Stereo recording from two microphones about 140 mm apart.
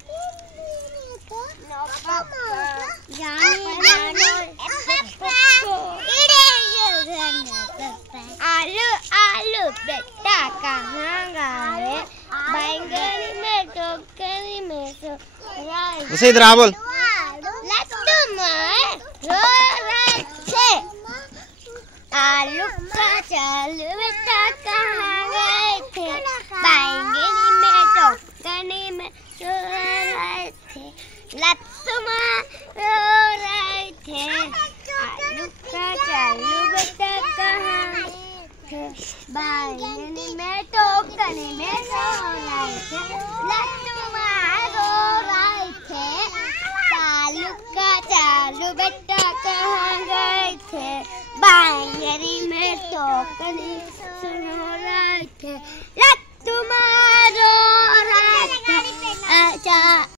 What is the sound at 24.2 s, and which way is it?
Child singing, 10° right (ahead or behind).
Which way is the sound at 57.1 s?
35° left (ahead or behind).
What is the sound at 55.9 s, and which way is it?
Child singing, 20° left (ahead or behind).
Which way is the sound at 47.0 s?
30° left (ahead or behind).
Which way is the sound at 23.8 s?
10° right (ahead or behind).